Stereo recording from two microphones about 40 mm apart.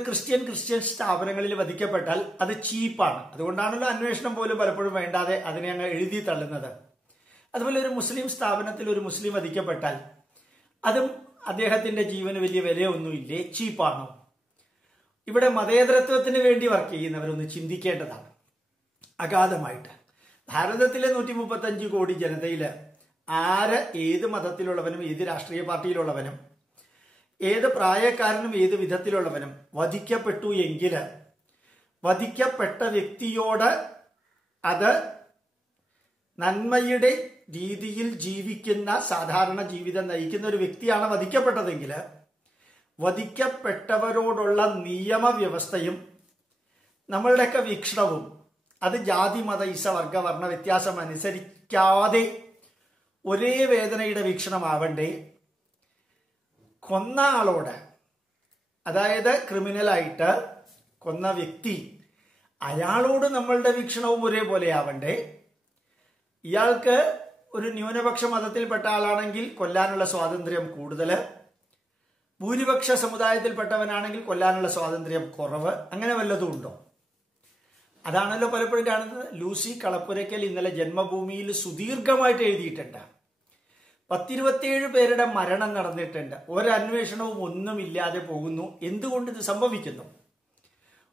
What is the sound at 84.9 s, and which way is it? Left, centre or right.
Speech, left.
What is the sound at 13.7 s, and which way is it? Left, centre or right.
Speech, centre.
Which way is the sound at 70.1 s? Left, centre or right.
Centre.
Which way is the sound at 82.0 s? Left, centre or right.
Left.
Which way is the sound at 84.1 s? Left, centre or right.
Centre.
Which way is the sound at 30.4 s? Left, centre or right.
Left.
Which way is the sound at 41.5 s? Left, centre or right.
Centre.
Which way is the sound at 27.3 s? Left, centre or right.
Left.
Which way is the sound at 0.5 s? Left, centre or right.
Left.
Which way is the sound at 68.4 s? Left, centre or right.
Left.